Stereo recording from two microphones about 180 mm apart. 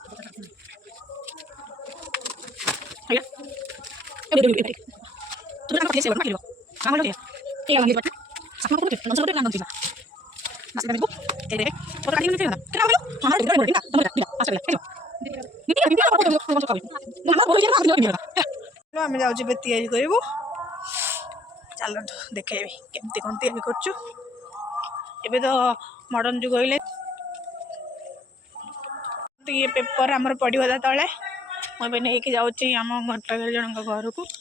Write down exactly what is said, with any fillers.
Ayan. Ayan, dulu itu. Sudah nampak dia sewa, nampak dia. Kamu lihat ya. Iya, lagi buat. Sama aku tuh, nonton udah nonton bisa. Masih ada buku. Eh, deh. Foto kali ini mana? Kenapa lu? Mana ada berapa enggak? Nomor tiga. Asal ya. Ayo. Ini dia, ini apa foto foto foto kali. Mama boleh jangan aku dia. Lo আমি যাচ্ছি বে তৈরি করব। ଚାଲନ୍ତୁ ଦେଖେଇବି କେମିତି କ'ଣ ତିଆରି କରୁଛୁ। ଏବେ ତ ମଡ଼ର୍ଣ୍ଣ ଯୁଗ ହେଲେ ଇଏ ପେପର୍ ଆମର ପଡ଼ିବ ତା ତଳେ। ମୁଁ ଏବେ ନେଇକି ଯାଉଛି ଆମ ଘଟଗାଁ ଜଣଙ୍କ ଘରକୁ।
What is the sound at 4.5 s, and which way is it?
A woman's voice, 50° right (ahead or behind).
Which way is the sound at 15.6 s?
45° right (ahead or behind).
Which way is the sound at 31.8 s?
20° right (ahead or behind).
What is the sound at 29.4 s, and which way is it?
Speech, 5° left (ahead or behind).